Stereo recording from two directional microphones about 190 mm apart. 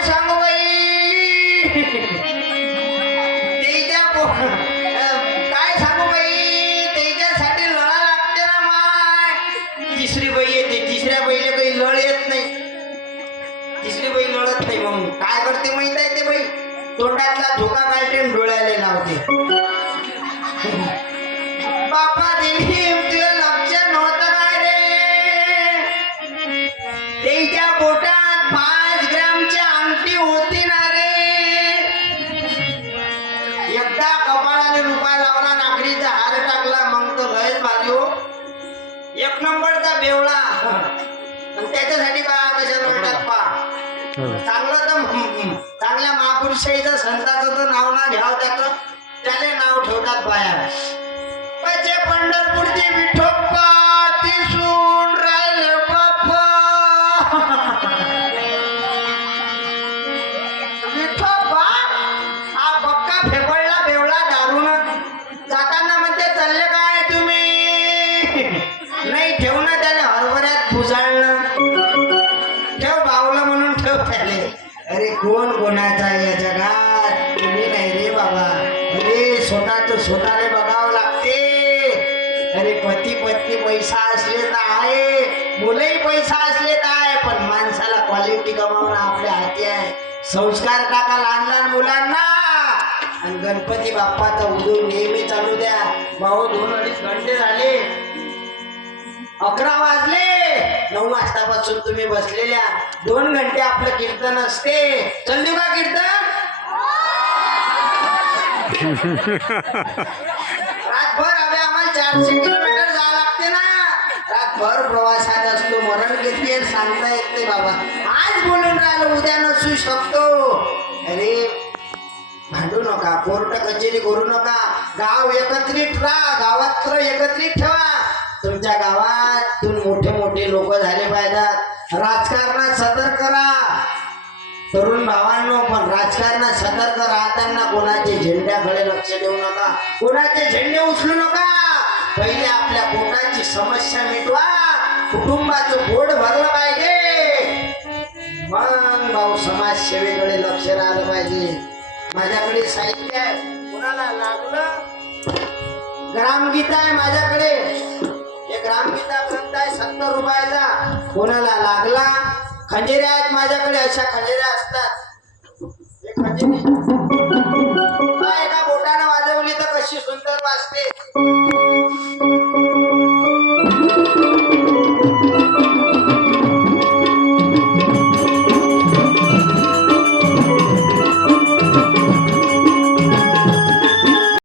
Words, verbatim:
काय सांगू बाई, त्याच्यासाठी लढा लागते ना माय. तिसरी बाई येते, तिसऱ्या बाईला काही लढ येत नाही, तिसरी बाई लढत नाही. मग काय करते माहित आहे ते बाई, तोंडातला धोका काढते डोळ्याला लावते. बापा दिली तुझं लक्ष नव्हतं काय रे, त्याच्या बोटात पाच ग्रामची अंगठी होती ना रे. एकदा कपाळाने रुपया लावला, नागरीचा हार टाकला, मग तो लयच भारी हो, एक नंबरचा बेवळा. त्याच्यासाठी बा कशा म्हणतात पा चांगलं तर चांगल्या महापुरुषाचं संताचं तर नाव ना घ्यावं, त्याचं त्याला नाव ठेवतात बाया. पचे पंढरपूरची विठोबा दिसून राहिले बाप्पा, विठोबा हा पक्का फेफळला बेवळा दारून. जाताना म्हणते चालले काय तुम्ही, नाही ठेव ना त्याने हरभऱ्यात भुसाळणं, ठेव बावलं म्हणून ठेव त्याले. अरे कोण कोणाचा आहे या जगात, तुम्ही नाही रे बाबा. अरे स्वतःच स्वतःला बघावं लागते. अरे पती पत्नी पैसा असले तर आहे, मुलंही पैसा असले तर आहे, पण माणसाला क्वालिटी कमावणं आपल्या हाती आहे. संस्कार टाका लहान लहान मुलांना, आणि गणपती बाप्पाचा उदू नेहमी चालू द्या. भाऊ दोन अडीच घंटे झाले, अकरा वाजले, नऊ वाजतापासून तुम्ही बसलेल्या, दोन घंटे आपलं कीर्तन असते. चालू का कीर्तन रातभर? अबे आम्हाला चारशे किलोमीटर जावं लागते ना, रातभर प्रवासात असतो, मरण किती सांगता येत नाही बाबा. आज बोलून राहिलो उद्या नसू शकतो. अरे भांडू नका, कोर्ट कचेरी करू नका, गाव एकत्रित राहा, गावात एकत्रित ठेवा. तुमच्या गावातून मोठे मोठे लोक झाले पाहिजेत. राजकारणात सतर्क राहा तरुण भावांनो, पण राजकारणात सतर्क राहताना कोणाचे झेंड्याकडे लक्ष देऊ नका, कोणाचे झेंडे उचलू नका. पहिले आपल्या पोटाची समस्या मिटवा, कुटुंबाचं पोट भरलं पाहिजे, मग भाऊ समाजसेवेकडे लक्ष राहिलं पाहिजे. माझ्याकडे साहित्य आहे, कोणाला लागलं ग्रामगीता आहे माझ्याकडे, हे ग्रामगीता ग्रंथ आहे सत्तर रुपयाचा, कोणाला लागला. खंजिरे आहेत माझ्याकडे, अशा खंजिऱ्या असतात. हे खंजिरी एका बोटाने वाजवली तर कशी सुंदर वाजते.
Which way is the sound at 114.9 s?
25° left (ahead or behind).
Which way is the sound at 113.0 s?
25° left (ahead or behind).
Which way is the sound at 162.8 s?
35° left (ahead or behind).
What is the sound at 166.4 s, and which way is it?
Music, 40° left (ahead or behind).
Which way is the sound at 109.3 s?
Centre (ahead or behind).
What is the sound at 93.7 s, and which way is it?
A man's voice, 30° left (ahead or behind).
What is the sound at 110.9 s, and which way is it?
Music, 25° left (ahead or behind).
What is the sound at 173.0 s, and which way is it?
Music, 25° left (ahead or behind).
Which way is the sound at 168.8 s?
35° left (ahead or behind).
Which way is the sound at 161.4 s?
40° left (ahead or behind).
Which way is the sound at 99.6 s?
30° left (ahead or behind).